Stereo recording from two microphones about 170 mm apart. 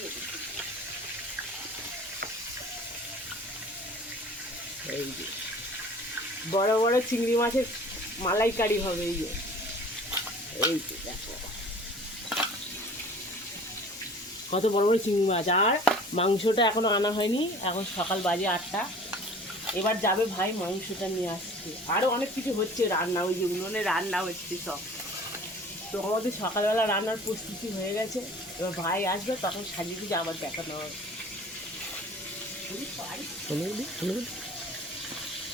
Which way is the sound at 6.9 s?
20° left (ahead or behind).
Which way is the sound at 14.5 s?
40° left (ahead or behind).